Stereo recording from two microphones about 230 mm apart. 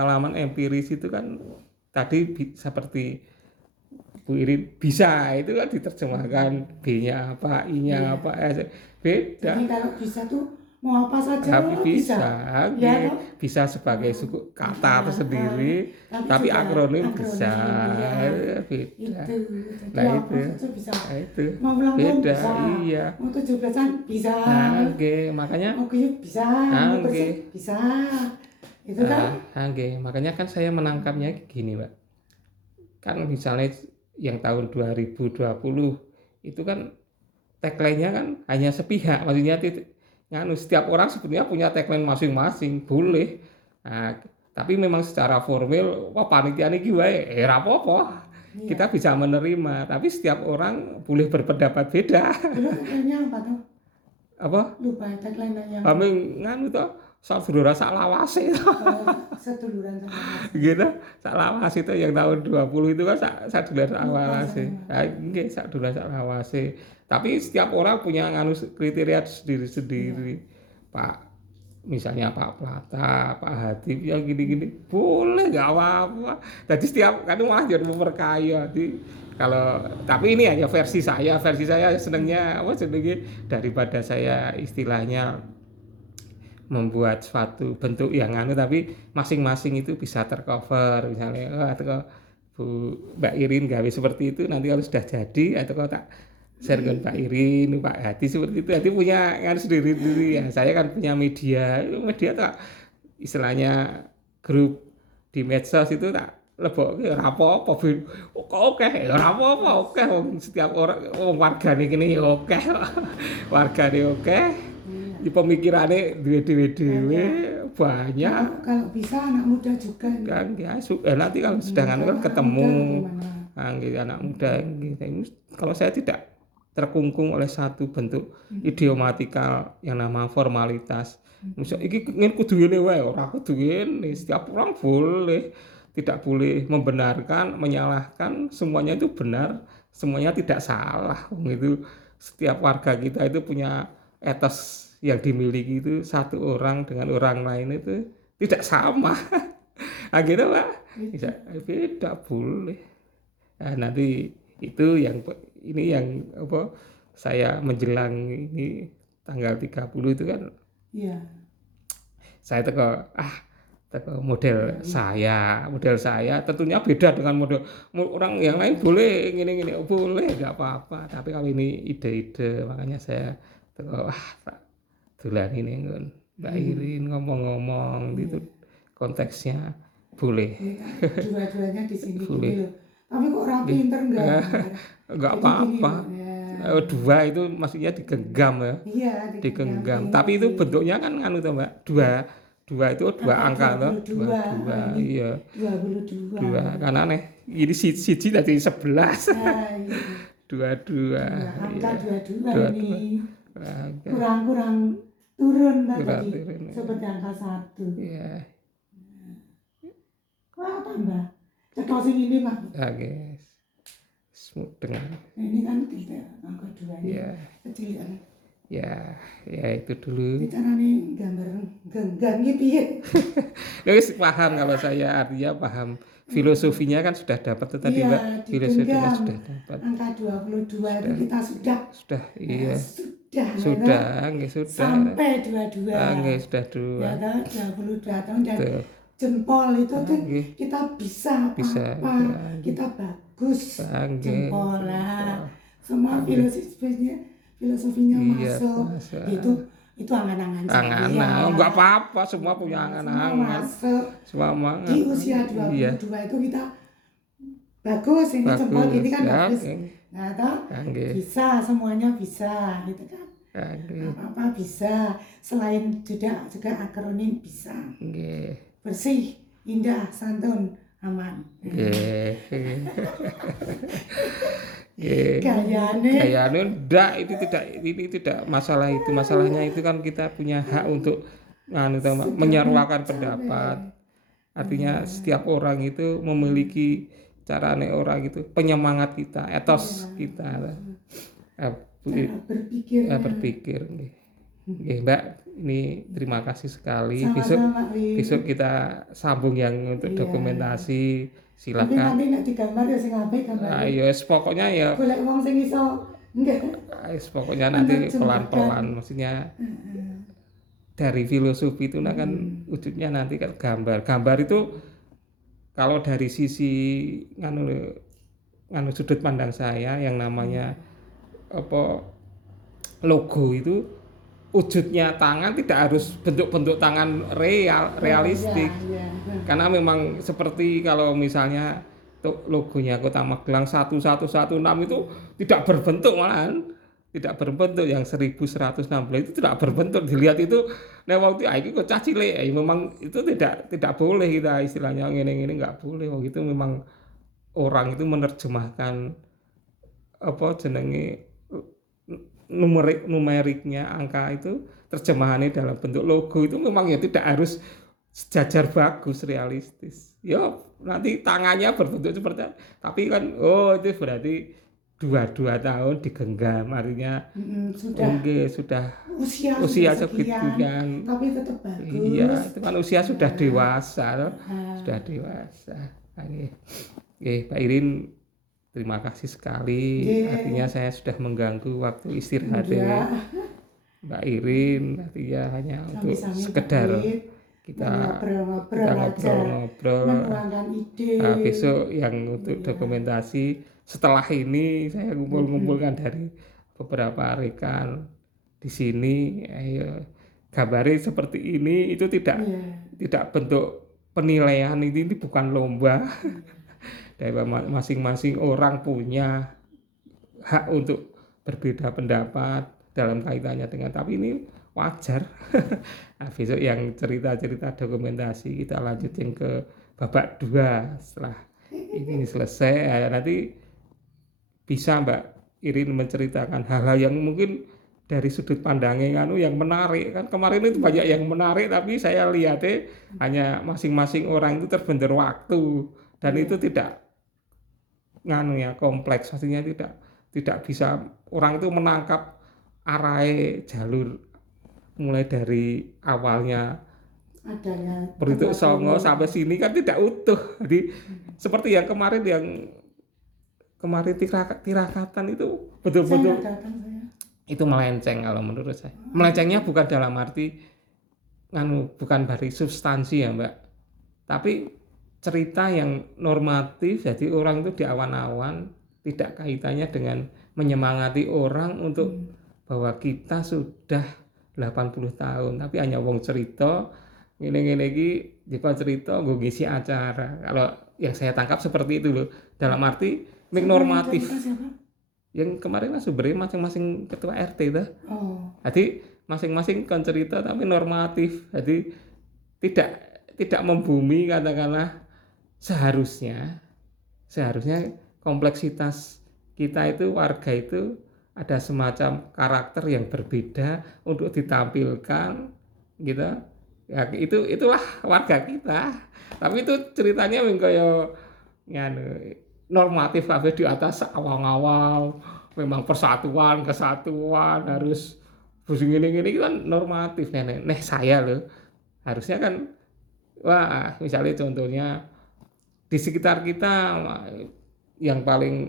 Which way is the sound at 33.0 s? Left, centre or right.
Right.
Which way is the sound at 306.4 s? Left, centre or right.
Right.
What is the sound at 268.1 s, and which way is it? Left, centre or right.
Speech, right.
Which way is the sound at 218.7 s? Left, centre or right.
Right.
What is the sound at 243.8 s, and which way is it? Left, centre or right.
A woman's voice, right.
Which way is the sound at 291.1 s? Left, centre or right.
Right.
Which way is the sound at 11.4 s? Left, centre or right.
Right.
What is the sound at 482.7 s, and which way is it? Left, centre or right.
Speech, right.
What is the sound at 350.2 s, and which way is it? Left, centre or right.
Speech, right.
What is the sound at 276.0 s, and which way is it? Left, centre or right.
Speech, right.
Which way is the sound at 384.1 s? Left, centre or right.
Right.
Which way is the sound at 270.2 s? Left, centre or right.
Right.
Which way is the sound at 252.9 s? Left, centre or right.
Right.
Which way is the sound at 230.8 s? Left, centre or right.
Right.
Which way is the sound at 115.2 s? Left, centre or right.
Right.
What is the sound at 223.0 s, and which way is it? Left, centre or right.
Speech, right.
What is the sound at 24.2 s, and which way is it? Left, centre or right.
Speech, right.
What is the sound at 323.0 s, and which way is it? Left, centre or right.
Speech, right.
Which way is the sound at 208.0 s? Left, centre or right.
Right.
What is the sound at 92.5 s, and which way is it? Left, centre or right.
Speech, right.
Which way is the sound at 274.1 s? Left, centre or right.
Right.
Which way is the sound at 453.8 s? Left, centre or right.
Right.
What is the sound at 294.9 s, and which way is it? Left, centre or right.
Speech, right.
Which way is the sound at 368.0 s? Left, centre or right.
Right.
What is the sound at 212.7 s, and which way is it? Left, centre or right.
A woman's voice, right.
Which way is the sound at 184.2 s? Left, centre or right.
Right.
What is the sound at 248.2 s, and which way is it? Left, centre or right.
A woman's voice, right.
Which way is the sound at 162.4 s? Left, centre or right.
Right.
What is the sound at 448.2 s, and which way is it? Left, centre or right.
Speech, right.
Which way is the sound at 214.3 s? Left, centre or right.
Right.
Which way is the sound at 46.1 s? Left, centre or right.
Right.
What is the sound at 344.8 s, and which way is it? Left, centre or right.
Speech, right.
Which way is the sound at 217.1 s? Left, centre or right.
Right.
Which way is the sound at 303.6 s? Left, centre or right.
Right.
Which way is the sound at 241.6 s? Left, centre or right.
Right.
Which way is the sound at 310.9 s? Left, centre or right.
Right.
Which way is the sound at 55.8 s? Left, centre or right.
Right.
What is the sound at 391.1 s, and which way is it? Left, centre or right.
Speech, right.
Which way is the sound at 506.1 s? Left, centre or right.
Right.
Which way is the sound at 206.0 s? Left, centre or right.
Right.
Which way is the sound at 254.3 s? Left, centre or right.
Right.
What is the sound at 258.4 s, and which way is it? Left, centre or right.
Speech, right.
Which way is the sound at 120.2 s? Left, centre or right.
Right.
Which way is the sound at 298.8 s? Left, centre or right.
Right.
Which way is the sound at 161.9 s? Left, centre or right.
Right.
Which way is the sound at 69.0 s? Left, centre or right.
Right.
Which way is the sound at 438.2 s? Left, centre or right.
Right.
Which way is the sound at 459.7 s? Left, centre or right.
Right.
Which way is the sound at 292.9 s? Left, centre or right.
Right.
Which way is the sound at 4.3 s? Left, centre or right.
Right.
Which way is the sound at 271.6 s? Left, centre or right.
Right.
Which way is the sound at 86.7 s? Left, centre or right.
Right.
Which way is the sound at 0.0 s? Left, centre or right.
Right.